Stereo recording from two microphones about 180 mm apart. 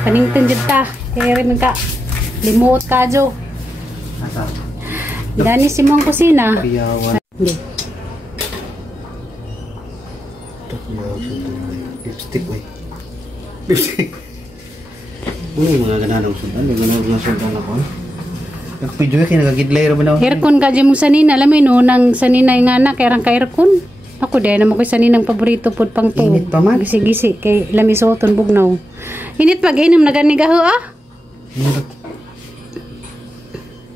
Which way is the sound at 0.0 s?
10° right (ahead or behind).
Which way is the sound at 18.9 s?
10° right (ahead or behind).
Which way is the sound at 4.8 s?
10° right (ahead or behind).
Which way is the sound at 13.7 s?
20° right (ahead or behind).